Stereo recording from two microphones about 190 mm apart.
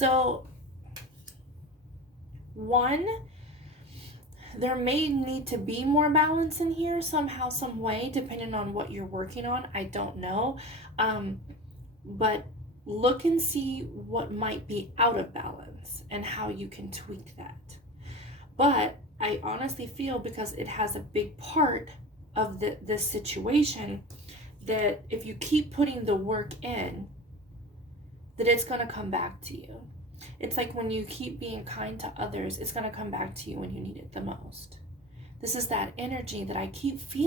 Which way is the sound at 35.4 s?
35° right (ahead or behind).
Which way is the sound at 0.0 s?
35° right (ahead or behind).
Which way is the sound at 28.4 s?
35° right (ahead or behind).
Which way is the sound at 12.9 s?
30° right (ahead or behind).